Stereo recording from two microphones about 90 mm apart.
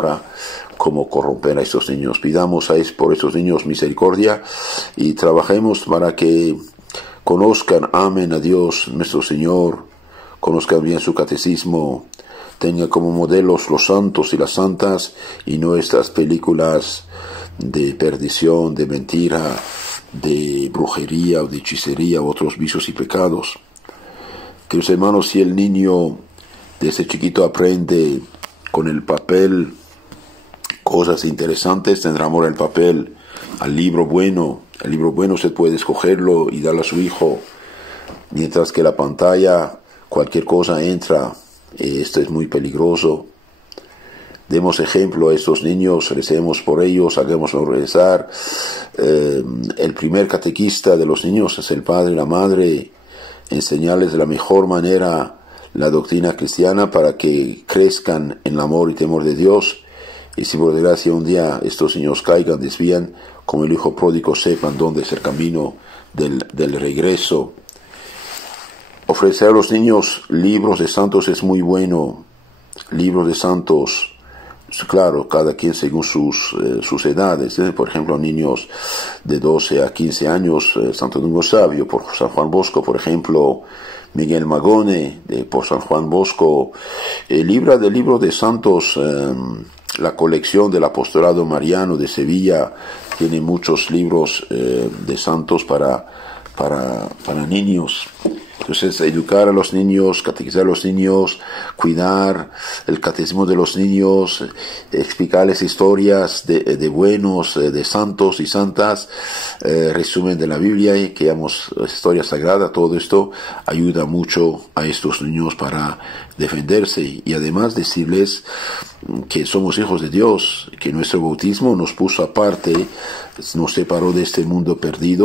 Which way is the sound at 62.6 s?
55° left (ahead or behind).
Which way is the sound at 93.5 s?
70° left (ahead or behind).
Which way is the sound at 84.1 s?
55° left (ahead or behind).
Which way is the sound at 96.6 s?
75° left (ahead or behind).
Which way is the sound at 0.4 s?
40° left (ahead or behind).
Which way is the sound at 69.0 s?
65° left (ahead or behind).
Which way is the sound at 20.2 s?
90° left.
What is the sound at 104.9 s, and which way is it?
Speech, 45° left (ahead or behind).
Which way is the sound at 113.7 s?
65° left (ahead or behind).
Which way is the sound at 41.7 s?
50° left (ahead or behind).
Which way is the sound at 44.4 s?
45° left (ahead or behind).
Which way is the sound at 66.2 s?
75° left (ahead or behind).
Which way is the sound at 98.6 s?
90° left.